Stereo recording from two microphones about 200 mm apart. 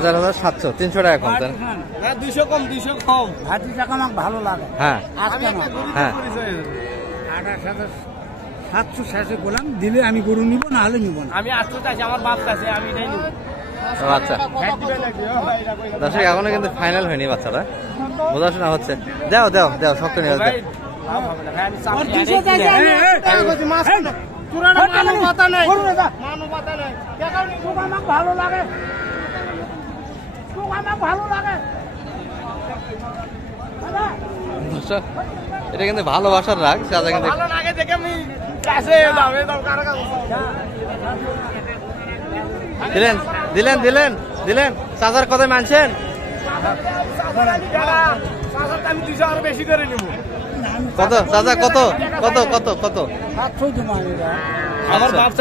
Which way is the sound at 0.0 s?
10° right (ahead or behind).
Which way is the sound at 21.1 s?
15° left (ahead or behind).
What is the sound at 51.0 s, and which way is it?
A man's voice, centre (ahead or behind).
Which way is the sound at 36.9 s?
Centre (ahead or behind).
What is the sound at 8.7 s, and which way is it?
Speech, 60° right (ahead or behind).